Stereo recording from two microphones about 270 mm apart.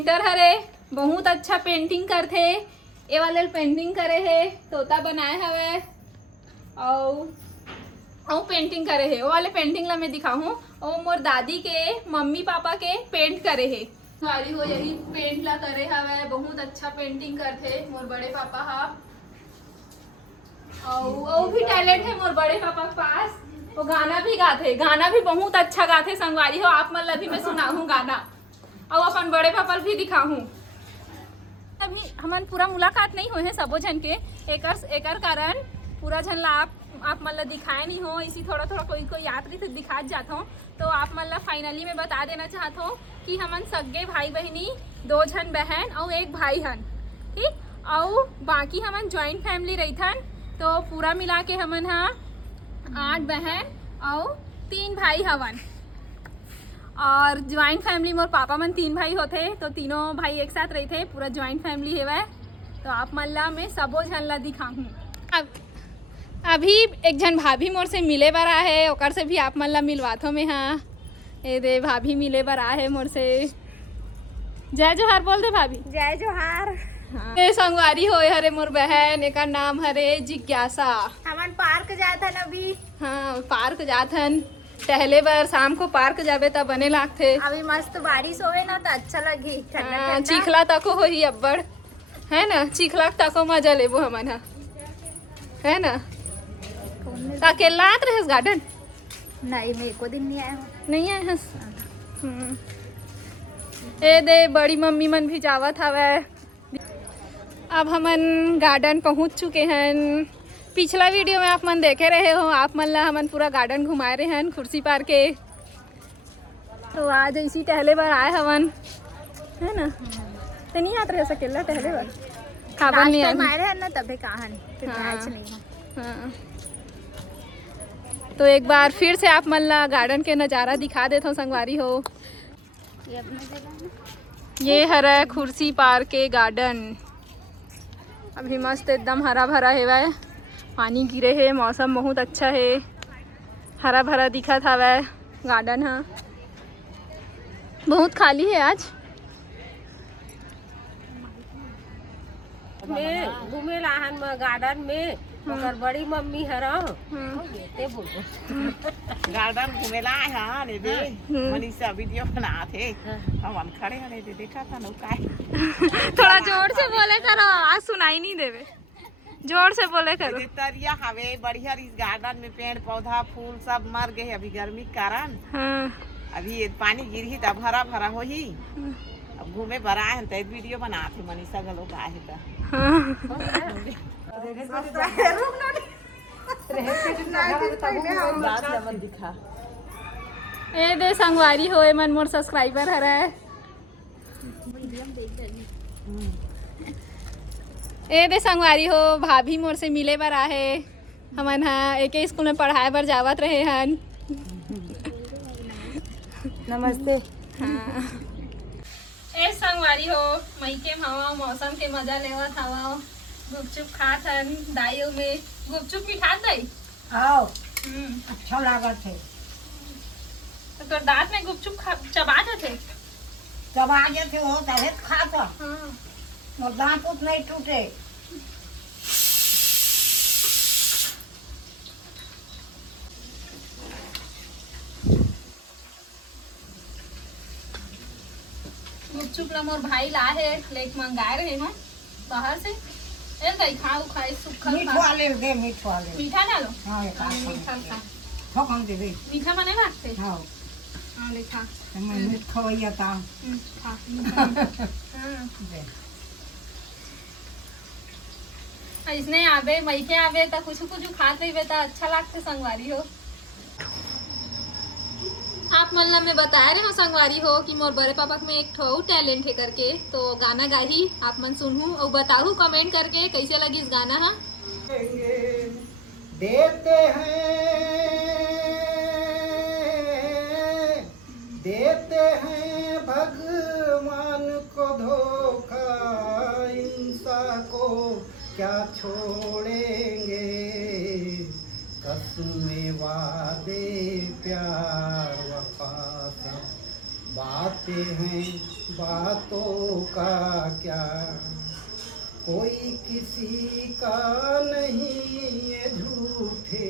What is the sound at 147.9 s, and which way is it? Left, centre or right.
Speech, centre.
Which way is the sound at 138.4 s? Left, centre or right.
Centre.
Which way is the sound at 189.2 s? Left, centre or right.
Centre.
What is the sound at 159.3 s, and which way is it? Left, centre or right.
A woman's voice, centre.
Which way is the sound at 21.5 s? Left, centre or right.
Centre.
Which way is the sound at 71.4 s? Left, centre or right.
Centre.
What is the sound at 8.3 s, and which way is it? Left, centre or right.
A woman's voice, centre.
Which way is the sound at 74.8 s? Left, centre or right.
Centre.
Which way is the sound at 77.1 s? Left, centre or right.
Centre.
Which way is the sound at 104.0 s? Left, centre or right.
Centre.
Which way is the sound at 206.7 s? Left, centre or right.
Centre.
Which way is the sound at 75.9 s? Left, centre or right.
Centre.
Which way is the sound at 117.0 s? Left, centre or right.
Centre.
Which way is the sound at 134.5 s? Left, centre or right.
Centre.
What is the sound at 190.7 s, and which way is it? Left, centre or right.
A woman's voice, centre.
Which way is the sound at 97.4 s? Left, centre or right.
Centre.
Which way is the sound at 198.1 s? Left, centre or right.
Centre.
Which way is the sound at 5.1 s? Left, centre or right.
Centre.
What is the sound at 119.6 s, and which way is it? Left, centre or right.
Speech, centre.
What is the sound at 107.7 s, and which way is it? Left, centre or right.
Speech, centre.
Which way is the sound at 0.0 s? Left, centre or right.
Centre.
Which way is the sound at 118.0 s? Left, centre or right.
Centre.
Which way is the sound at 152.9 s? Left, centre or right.
Centre.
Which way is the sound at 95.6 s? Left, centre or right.
Centre.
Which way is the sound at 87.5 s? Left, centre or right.
Centre.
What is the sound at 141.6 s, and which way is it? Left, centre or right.
A woman's voice, centre.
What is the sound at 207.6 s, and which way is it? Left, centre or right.
A woman's voice, centre.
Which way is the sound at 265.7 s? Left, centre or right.
Centre.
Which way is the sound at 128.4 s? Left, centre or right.
Centre.